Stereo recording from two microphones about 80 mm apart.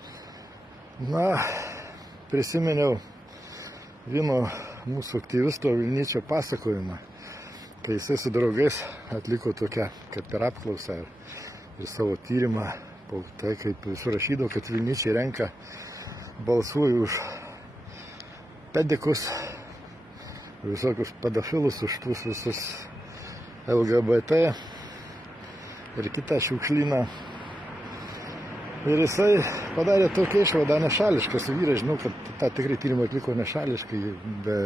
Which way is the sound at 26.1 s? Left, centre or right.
Right.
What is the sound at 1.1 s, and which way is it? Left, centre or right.
Speech, right.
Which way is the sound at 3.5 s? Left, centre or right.
Right.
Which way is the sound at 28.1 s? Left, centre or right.
Right.